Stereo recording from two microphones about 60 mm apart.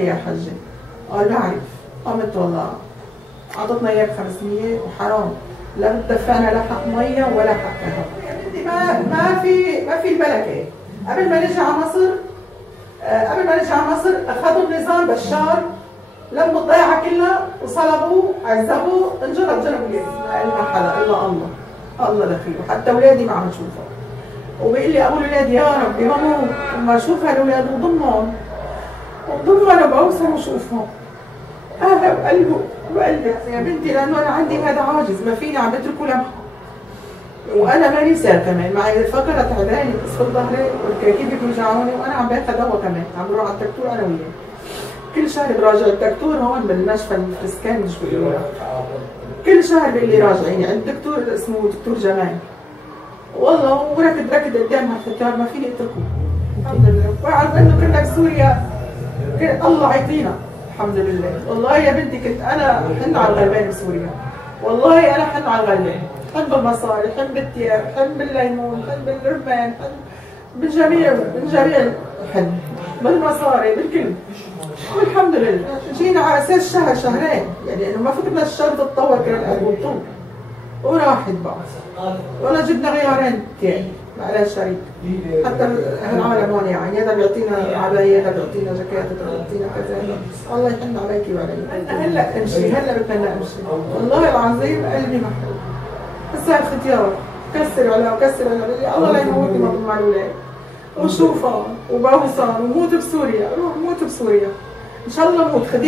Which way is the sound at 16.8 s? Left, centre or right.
Centre.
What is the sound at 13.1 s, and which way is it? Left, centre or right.
A man's voice, centre.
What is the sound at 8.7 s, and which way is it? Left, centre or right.
A woman's voice, centre.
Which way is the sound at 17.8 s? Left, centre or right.
Centre.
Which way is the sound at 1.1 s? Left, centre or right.
Centre.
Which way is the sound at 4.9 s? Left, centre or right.
Centre.